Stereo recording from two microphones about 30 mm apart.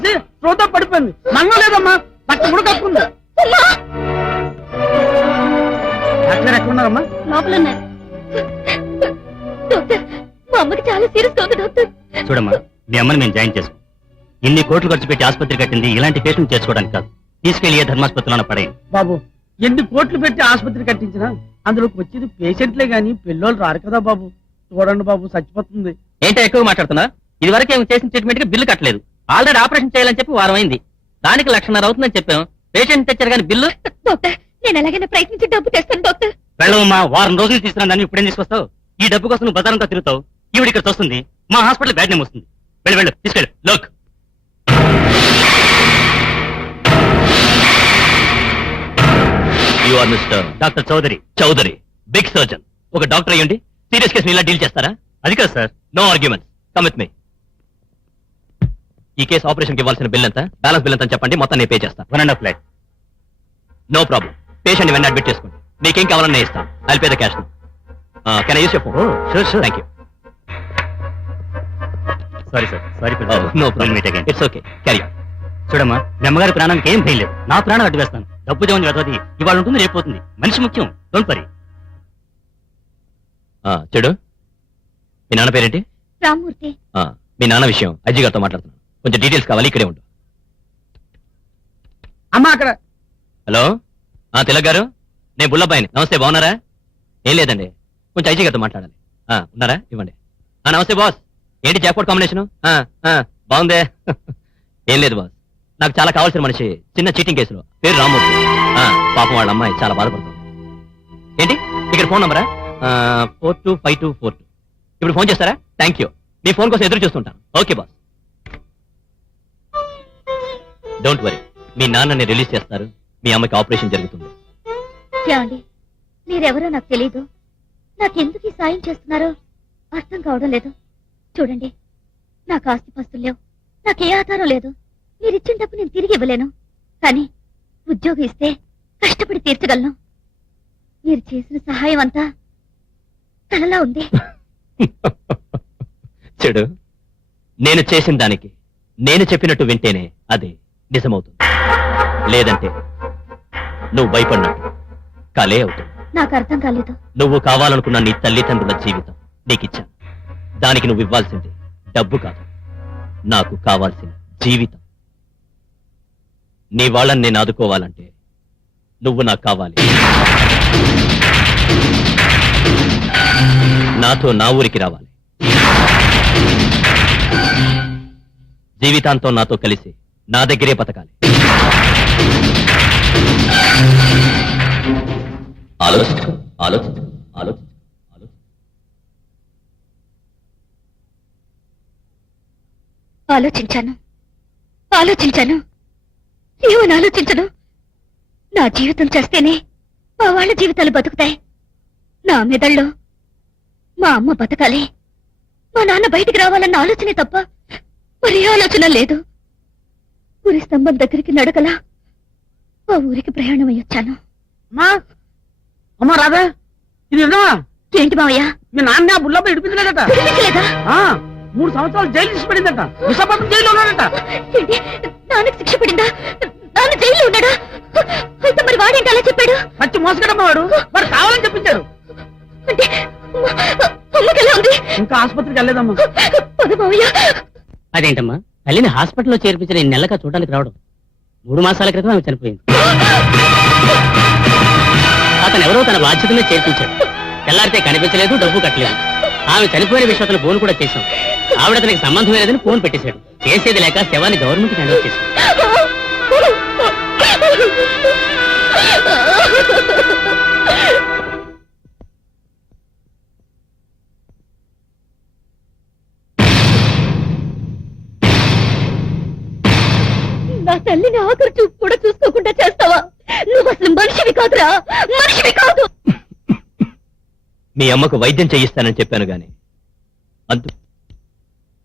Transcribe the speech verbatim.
స్రోత పడిపోయింది మంగలేదమ్మా రక్తం కూడా కప్పుకుంది డాక్టర్ ఎక్కడ ఉన్నారమ్మా లోపల ఉన్నారు డాక్టర్ మా అమ్మకి చాలా సీరియస్ గా ఉంది డాక్టర్ చూడమ్మా మీ అమ్మని మేము జాయిన్ చేసుకో ఇన్ని కోట్లు ఖర్చు పెట్టి ఆసుపత్రి కట్టింది ఇలాంటి పేషెంట్ చేసుకోవడానికి కాదు తీసుకెళ్లి ఏ ధర్మాసుపత్రిలోనే పడేయండి బాబు ఎన్ని కోట్లు పెట్టి ఆసుపత్రి కట్టించినా అందులోకి వచ్చేది పేషెంట్లే గాని పిల్లలు రారు కదా బాబు చూడండి బాబు చచ్చిపోతుంది ఏంటో ఎక్కువ మాట్లాడుతున్నా ఇది వరకు ఏమి చేసిన ట్రీట్మెంట్ కి బిల్లు కట్టలేదు ఆల్రెడీ ఆపరేషన్ చేయాలని చెప్పి వారం అయింది దానికి లక్షన్నర అవుతుందని చెప్పాం పేషెంట్ తెచ్చారు కానీ బిల్లు డాక్టర్ నేను ఎలాగైనా ప్రయత్నించి డబ్బు తెస్తాను డాక్టర్ వెళ్ళమ్మా వారం రోజులు తీసుకున్నా దాన్ని ఇప్పుడేం తీసుకొస్తావు ఈ డబ్బు కోసం నువ్వు బజారంతా తిరుగుతావు ఈవిడ ఇక్కడ వస్తుంది మా హాస్పిటల్ బ్యాడ్ నేమ్ వస్తుంది వెళ్ళు వెళ్ళు తీసుకెళ్ళు Lok you are mister doctor Chowdary Chowdary big surgeon ఒక డాక్టర్ అయ్యండి సీరియస్ కేసు ఇలా డీల్ చేస్తారా అది కాదు sir no arguments come with me ఈ కేసు ఆపరేషన్ కి ఇవ్వాల్సిన బిల్ ఎంత బ్యాలెన్స్ బిల్ ఎంత చెప్పండి మొత్తం నేను పే చేస్తాను one and half lakh no problem patient వెంటనే అడ్మిట్ చేసుకోండి మీకేం కావాలని నేను ఇస్తాను I will pay the cash can I use your phone sure sure thank you sorry sir sorry no problem meet again it's okay carry on చూడమ్మా మీ అమ్మగారి ప్రాణానికి ఏం భయం లేదు నా ప్రాణం అడ్డు వేస్తాను డబ్బు జోన్ చదవది ఇవాళ ఉంటుంది రేపు పోతుంది మనిషి ముఖ్యం డోంట్ వరీ చెడు మీ నాన్న పేరేంటి రామ్మూర్తి మీ నాన్న విషయం అజ్జి గారితో మాట్లాడుతున్నాను కొంచెం డీటెయిల్స్ కావాలి ఇక్కడే ఉండు అమ్మా అక్కడ హలో తిలక్ గారు నేను బుల్లబ్బాయిని నమస్తే బాగున్నారా ఏం లేదండి కొంచెం అజ్జి గారితో మాట్లాడాలి ఉన్నారా ఇవ్వండి నమస్తే బాస్ ఏంటి జాక్పాట్ కాంబినేషన్ బాగుందే ఏం లేదు బాస్ నాకు చాలా కావాల్సిన మనిషి చిన్న చీటింగ్ కేసులో పేరు రామ్మూర్తి పాపం వాళ్ళ అమ్మాయి చాలా బాధపడుతుంది ఏంటి ఇక్కడ phone నంబరా four two five two four two ఇప్పుడు ఫోన్ చేస్తారా థ్యాంక్ యూ మీ ఫోన్ కోసం ఎదురు చూస్తుంటాను ఓకే బాస్ డోంట్ వరీ మీ నాన్నని రిలీజ్ చేస్తారు మీ అమ్మకి ఆపరేషన్ జరుగుతుంది మీరెవరో నాకు తెలీదు నాకెందుకు ఈ సాయం చేస్తున్నారో అర్థం కావడం లేదు చూడండి నాకు ఆస్తిపాస్తులు లేవు నాకే ఆధారం లేదు మీరిచ్చిన డబ్బు నేను తిరిగి ఇవ్వలేను కానీ ఉద్యోగం ఇస్తే కష్టపడి తీర్చగలను మీరు చేసిన సహాయం అంతా కలలా ఉంది చెడు నేను చేసిన దానికి నేను చెప్పినట్టు వింటేనే అది నిజమవుతుంది లేదంటే నువ్వు భయపడినట్టు కలే అవుతుంది నాకు అర్థం కాలేదు నువ్వు కావాలనుకున్న నీ తల్లిదండ్రుల జీవితం నీకిచ్చాను దానికి నువ్వు ఇవ్వాల్సింది డబ్బు కాదు నాకు కావాల్సిన జీవితం నీ వాళ్ళని నేను ఆదుకోవాలంటే నువ్వు నాకు కావాలి నాతో నా ఊరికి రావాలి జీవితాంతం నాతో కలిసి నా దగ్గరే బతకాలి ఆలోచించుకో ఆలోచించుకో ఆలోచించుకో ఆలోచించాను ఆలోచించాను ఏమని ఆలోచించను నా జీవితం చేస్తేనే మా వాళ్ళ జీవితాలు బతుకుతాయి నా మెదళ్ళలో మా అమ్మ బతకాలి మా నాన్న బయటికి రావాలన్న ఆలోచనే తప్ప మరి ఆలోచన లేదు ఊరి స్తంభం దగ్గరికి నడకలా ఆ ఊరికి ప్రయాణం అయ్యొచ్చాను ఏంటి మావయ్య మీ నాన్న బుల్లబ్బ ఇడిపించలేదట మూడు సంవత్సరాలు జైలు శిక్ష పడిందట విశాఖపట్నం జైలు ఉన్నాడట నాన్నకి శిక్ష పడిందా నాన్న జైల్లో ఉన్నాడా అయితే మరి వాడేంటి అలా చెప్పాడు పచ్చి మోసగడమ్మ వాడు వాడు కావాలని చెప్పించాడు అంటే అమ్మకి ఎలా ఉంది ఇంకా ఆసుపత్రికి వెళ్ళలేదమ్మా మావయ్య అదేంటమ్మా తల్లిని హాస్పిటల్లో చేర్పించిన ఈ నెలగా చూడడానికి రావడం మూడు మాసాల క్రితం ఆమె చనిపోయింది అతను ఎవరో తన బాధ్యతనే చేర్పించాడు తెల్లారితే కనిపించలేదు డబ్బు కట్టలేదు ఆమె చనిపోయిన విషయం అతను ఫోన్ కూడా చేశాం ఆవిడ అతనికి సంబంధం లేదని ఫోన్ పెట్టేశాడు చేసేది లేక శవాన్ని గవర్నమెంట్ హ్యాండ్ ఓవర్ చేశాడు నా తల్లిని ఆఖరి చూపు కూడా చూసుకోకుండా చేస్తావా నువ్వు అసలు మనిషివి కాదురా మనిషివి కాదు మీ అమ్మకు వైద్యం చేయిస్తానని చెప్పాను గాని అందు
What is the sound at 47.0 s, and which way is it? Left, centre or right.
Music, centre.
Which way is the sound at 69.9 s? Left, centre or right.
Centre.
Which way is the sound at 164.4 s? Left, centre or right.
Left.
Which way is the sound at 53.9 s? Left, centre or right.
Left.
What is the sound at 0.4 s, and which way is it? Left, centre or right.
Speech, left.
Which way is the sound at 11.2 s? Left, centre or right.
Left.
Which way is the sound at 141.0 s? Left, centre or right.
Left.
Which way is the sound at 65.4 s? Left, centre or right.
Centre.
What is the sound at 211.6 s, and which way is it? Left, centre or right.
Speech, centre.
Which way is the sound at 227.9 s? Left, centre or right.
Centre.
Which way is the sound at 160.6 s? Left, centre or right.
Left.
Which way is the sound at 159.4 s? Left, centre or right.
Left.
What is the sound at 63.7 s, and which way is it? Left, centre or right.
A man's voice, left.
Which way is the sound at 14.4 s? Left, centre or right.
Left.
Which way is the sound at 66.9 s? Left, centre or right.
Centre.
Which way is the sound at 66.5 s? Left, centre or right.
Centre.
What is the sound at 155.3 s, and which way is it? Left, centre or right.
A woman's voice, left.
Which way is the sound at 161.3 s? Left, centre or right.
Centre.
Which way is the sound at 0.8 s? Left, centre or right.
Centre.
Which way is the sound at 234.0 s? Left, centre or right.
Centre.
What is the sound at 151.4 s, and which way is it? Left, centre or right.
Music, centre.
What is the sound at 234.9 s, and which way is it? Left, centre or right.
Speech, left.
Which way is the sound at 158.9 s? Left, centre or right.
Centre.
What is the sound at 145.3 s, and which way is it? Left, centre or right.
Heart sounds, left.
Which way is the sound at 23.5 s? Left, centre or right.
Left.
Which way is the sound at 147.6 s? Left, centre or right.
Left.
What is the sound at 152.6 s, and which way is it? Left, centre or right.
Music, centre.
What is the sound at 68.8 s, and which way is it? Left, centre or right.
Speech, centre.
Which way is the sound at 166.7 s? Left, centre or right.
Left.